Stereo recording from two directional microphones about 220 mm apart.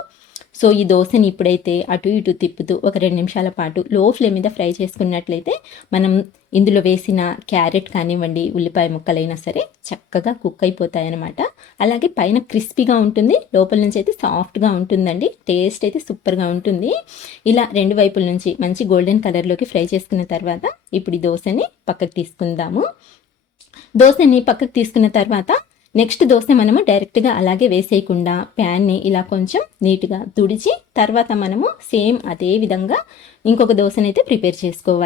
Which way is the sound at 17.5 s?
30° left (ahead or behind).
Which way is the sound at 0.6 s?
35° left (ahead or behind).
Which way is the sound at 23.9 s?
30° left (ahead or behind).